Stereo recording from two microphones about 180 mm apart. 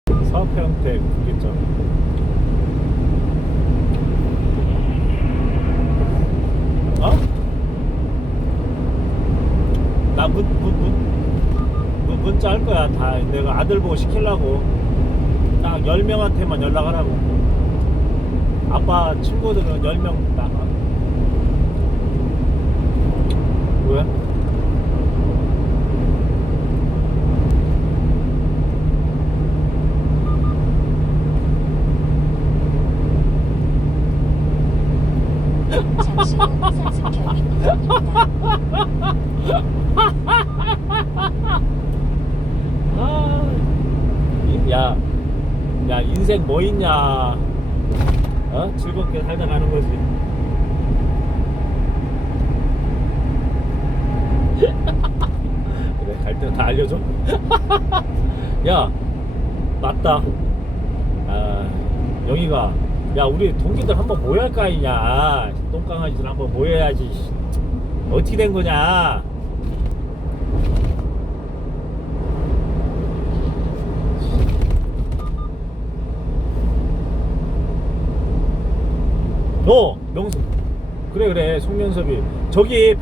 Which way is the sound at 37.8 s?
20° right (ahead or behind).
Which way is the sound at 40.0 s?
25° right (ahead or behind).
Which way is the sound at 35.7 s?
20° right (ahead or behind).